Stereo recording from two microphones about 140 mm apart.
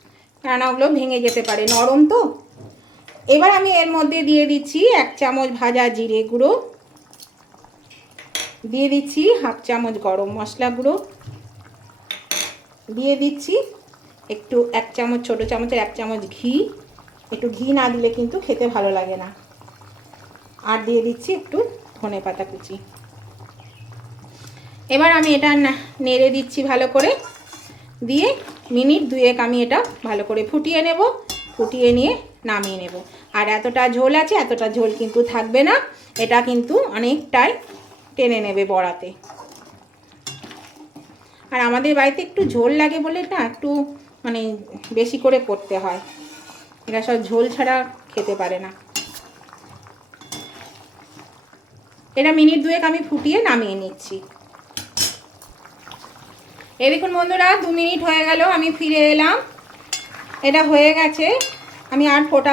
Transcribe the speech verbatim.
কেননা ওগুলো ভেঙে যেতে পারে, নরম তো। এবার আমি এর মধ্যে দিয়ে দিচ্ছি এক চামচ ভাজা জিরে গুঁড়ো, দিয়ে দিচ্ছি হাফ চামচ গরম মশলা গুঁড়ো, দিয়ে দিচ্ছি একটু এক চামচ ছোটো চামচের এক চামচ ঘি, একটু ঘি না দিলে কিন্তু খেতে ভালো লাগে না, আর দিয়ে দিচ্ছি একটু ধনে পাতা কুচি। এবার আমি এটা নেড়ে দিচ্ছি ভালো করে, দিয়ে মিনিট দুয়েক আমি এটা ভালো করে ফুটিয়ে নেব, ফুটিয়ে নিয়ে নামিয়ে নেব। আর এতটা ঝোল আছে, এতটা ঝোল কিন্তু থাকবে না, এটা কিন্তু অনেকটাই টেনে নেবে বড়াতে। আর আমাদের বাড়িতে একটু ঝোল লাগে বলে না একটু মানে বেশি করে করতে হয়, এরা সব ঝোল ছাড়া খেতে পারে না। এটা মিনিট দুয়েক আমি ফুটিয়ে নামিয়ে নিচ্ছি। এই দেখুন বন্ধুরা, দু মিনিট হয়ে গেল, আমি ফিরে এলাম, এটা হয়ে গেছে। আমি আর ফোটা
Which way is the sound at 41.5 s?
Centre (ahead or behind).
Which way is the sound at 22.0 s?
10° right (ahead or behind).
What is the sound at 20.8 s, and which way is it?
Speech, 25° right (ahead or behind).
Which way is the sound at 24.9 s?
5° right (ahead or behind).